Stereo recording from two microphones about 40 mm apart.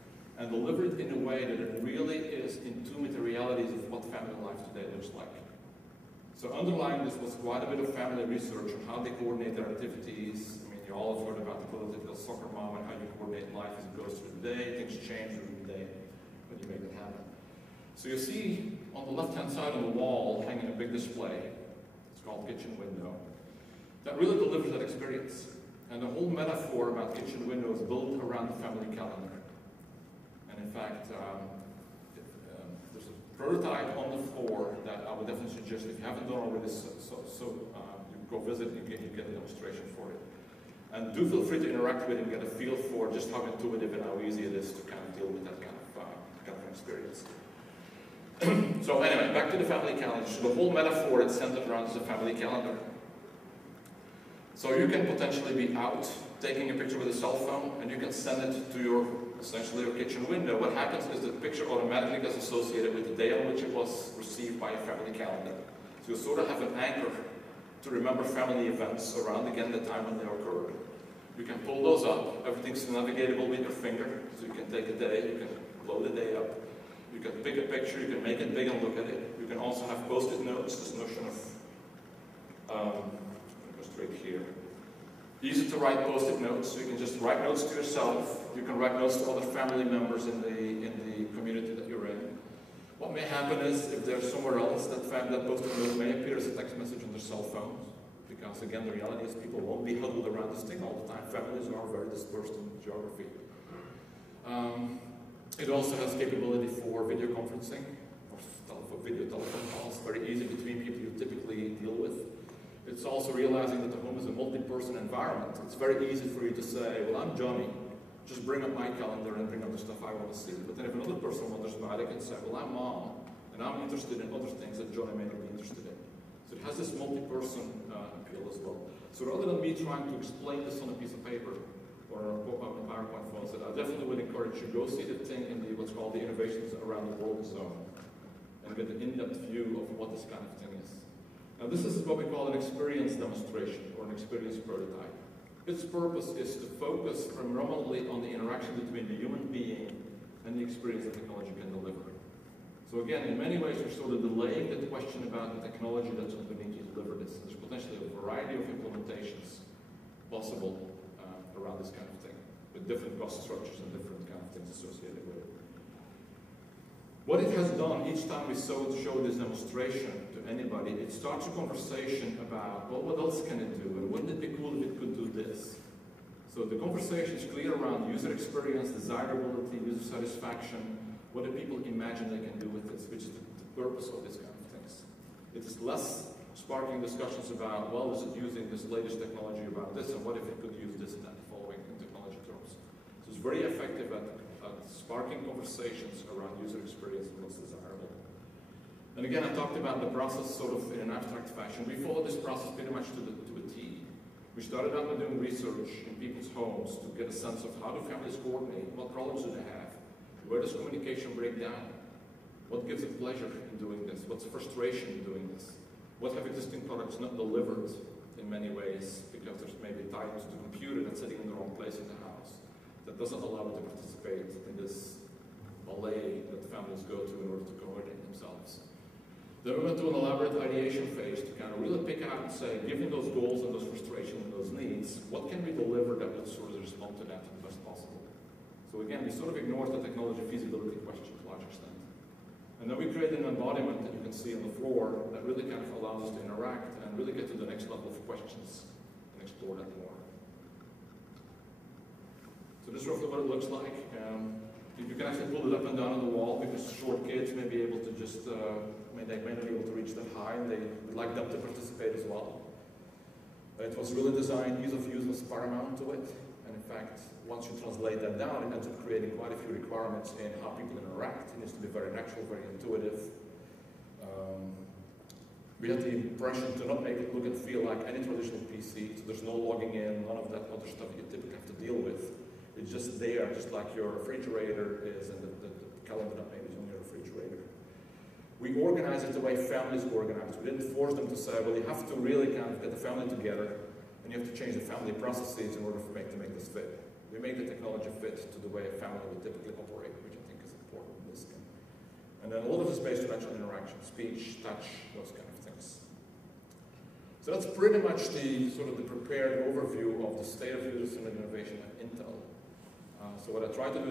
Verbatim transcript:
and deliver it in a way that it really is in tune with the realities of what family life today looks like. So underlying this was quite a bit of family research on how they coordinate their activities. I mean, you all have heard about the political soccer mom and how you coordinate life as it goes through the day. Things change during the day, but you make it happen. So you see on the left-hand side of the wall hanging a big display. It's called Kitchen Window. That really delivers that experience. And the whole metaphor about Kitchen Window is built around the family calendar. And in fact, um, it, um, there's a prototype on the floor that I would definitely suggest, if you haven't done already, so, so, so uh, you go visit and you get, you get a demonstration for it. And do feel free to interact with it and get a feel for just how intuitive and how easy it is to kind of deal with that kind of, uh, kind of experience. So anyway, back to the family calendar. So the whole metaphor it's centered around is a family calendar. So you can potentially be out taking a picture with a cell phone and you can send it to your, essentially your kitchen window. What happens is the picture automatically gets associated with the day on which it was received by a family calendar. So you sort of have an anchor to remember family events around again the time when they occurred. You can pull those up. Everything's navigatable with your finger. So you can take a day, you can blow the day up. You can pick a picture, you can make it big and look at it. You can also have post-it notes, this notion of, um, go straight here. Easy to write post-it notes, so you can just write notes to yourself. You can write notes to other family members in the, in the community that you're in. What may happen is, if there's somewhere else, that, that post-it note may appear as a text message on their cell phones. Because again, the reality is people won't be huddled around this thing all the time. Families are very dispersed in geography. Um, It also has capability for video conferencing, or telephone, video telephone calls, very easy between people you typically deal with. It's also realizing that the home is a multi-person environment. It's very easy for you to say, well, I'm Johnny, just bring up my calendar and bring up the stuff I want to see. But then if another person wonders about it, they can say, well, I'm Mom, and I'm interested in other things that Johnny may not be interested in. So it has this multi-person uh, appeal as well. So rather than me trying to explain this on a piece of paper, or on the PowerPoint phones, that I definitely would encourage you, go see the thing in the what's called the Innovations Around the World zone and get an in-depth view of what this kind of thing is. Now this is what we call an experience demonstration or an experience prototype. Its purpose is to focus primarily on the interaction between the human being and the experience that technology can deliver. So again, in many ways we're sort of delaying the question about the technology that's underneath to deliver this. There's potentially a variety of implementations possible around this kind of thing, with different cost structures and different kind of things associated with it. What it has done each time we show this demonstration to anybody, it starts a conversation about, well, what else can it do? And wouldn't it be cool if it could do this? So the conversation is clear around user experience, desirability, user satisfaction, what do people imagine they can do with this, which is the, the purpose of this kind of things. It is less sparking discussions about, well, is it using this latest technology about this, and what if it could use this and that, following in technology terms. So it's very effective at, at sparking conversations around user experience and what's desirable. And again, I talked about the process sort of in an abstract fashion. We followed this process pretty much to the to a T. We started out by doing research in people's homes to get a sense of how do families coordinate, what problems do they have, where does communication break down, what gives it pleasure in doing this, what's the frustration in doing this, what have existing products not delivered in many ways because there's maybe tied to the computer that's sitting in the wrong place in the house that doesn't allow it to participate in this ballet that families go to in order to coordinate themselves. Then we went to an elaborate ideation phase to kind of really pick out and say, given those goals and those frustrations and those needs, what can we deliver that will sort of respond to that the best possible? So again, we sort of ignored the technology feasibility question to a large extent. And then we created an embodiment that you can see on the floor that really kind of allows us to interact and really get to the next level of questions and explore that more. So this is roughly what it looks like. Um, you can actually pull it up and down on the wall because short kids may be able to just, uh, may, they may not be able to reach that high, and they would like them to participate as well. It was really designed, ease of use was paramount to it. And in fact, once you translate that down, it ends up creating quite a few requirements in how people interact. It needs to be very natural, very intuitive. Um, we had the impression to not make it look and feel like any traditional P C, so there's no logging in, none of that other stuff you typically have to deal with. It's just there, just like your refrigerator is, and the, the, the calendar that maybe is on your refrigerator. We organize it the way families organize. We didn't force them to say, well, you have to really kind of get the family together, and you have to change the family processes in order for make, to make this fit. We make the technology fit to the way a family would typically operate, which I think is important in this game. And then all of this is based on actual interaction, speech, touch, those kind of things. So that's pretty much the sort of the prepared overview of the state of user-centered innovation at Intel. Uh, so what I try to do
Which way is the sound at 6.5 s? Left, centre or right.
Centre.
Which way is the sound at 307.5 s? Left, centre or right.
Centre.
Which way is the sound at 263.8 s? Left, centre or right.
Centre.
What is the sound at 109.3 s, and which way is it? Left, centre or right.
Speech, right.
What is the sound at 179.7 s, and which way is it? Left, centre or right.
A man's voice, centre.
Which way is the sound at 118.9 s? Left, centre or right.
Centre.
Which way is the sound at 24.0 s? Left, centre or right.
Centre.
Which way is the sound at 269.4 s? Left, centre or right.
Centre.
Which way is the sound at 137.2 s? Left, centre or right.
Centre.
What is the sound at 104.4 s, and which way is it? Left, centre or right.
A man's voice, centre.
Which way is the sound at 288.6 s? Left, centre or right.
Centre.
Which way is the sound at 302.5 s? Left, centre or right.
Centre.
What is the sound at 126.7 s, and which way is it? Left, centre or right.
A man's voice, centre.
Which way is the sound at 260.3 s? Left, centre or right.
Centre.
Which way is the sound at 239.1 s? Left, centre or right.
Centre.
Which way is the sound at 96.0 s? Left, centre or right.
Centre.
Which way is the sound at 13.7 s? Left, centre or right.
Centre.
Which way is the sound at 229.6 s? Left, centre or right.
Centre.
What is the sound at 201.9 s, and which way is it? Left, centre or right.
A man's voice, centre.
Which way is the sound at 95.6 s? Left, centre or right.
Centre.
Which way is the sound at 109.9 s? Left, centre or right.
Centre.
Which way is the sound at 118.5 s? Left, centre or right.
Centre.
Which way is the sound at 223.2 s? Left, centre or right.
Centre.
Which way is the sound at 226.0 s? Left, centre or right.
Centre.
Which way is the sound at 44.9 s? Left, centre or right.
Centre.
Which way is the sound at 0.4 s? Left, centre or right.
Centre.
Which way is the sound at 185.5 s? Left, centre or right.
Centre.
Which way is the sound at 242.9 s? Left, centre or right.
Centre.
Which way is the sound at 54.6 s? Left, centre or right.
Centre.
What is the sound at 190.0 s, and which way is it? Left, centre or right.
A man's voice, centre.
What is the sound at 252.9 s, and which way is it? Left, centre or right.
A man's voice, centre.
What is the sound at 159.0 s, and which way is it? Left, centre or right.
A man's voice, centre.